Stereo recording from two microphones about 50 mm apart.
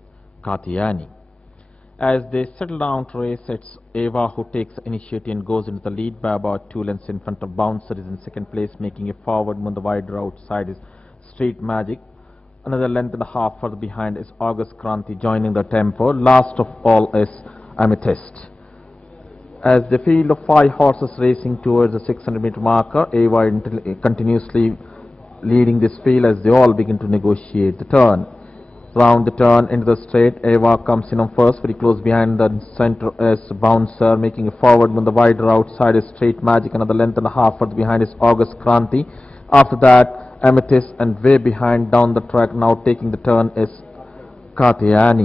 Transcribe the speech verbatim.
Qadiani. As they settle down to race, it's Eva who takes initiative and goes into the lead by about two lengths in front of Bouncer is in second place, making a forward move. The wider outside is Street Magic. Another length and a half further behind is August Kranti joining the tempo. Last of all is Amethyst. As the field of five horses racing towards the six hundred meter marker, Eva continuously leading this field as they all begin to negotiate the turn. Round the turn into the straight, Eva comes in on first, very close behind the center is Bouncer, making a forward when the wider outside is Street Magic. Another length and a half further behind is August Kranti. After that, Amethyst, and way behind down the track now taking the turn is Qadiani.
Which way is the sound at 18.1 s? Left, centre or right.
Left.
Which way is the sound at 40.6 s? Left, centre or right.
Left.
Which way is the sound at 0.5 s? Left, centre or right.
Centre.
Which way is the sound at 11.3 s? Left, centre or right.
Centre.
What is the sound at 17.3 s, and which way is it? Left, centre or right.
A man's voice, left.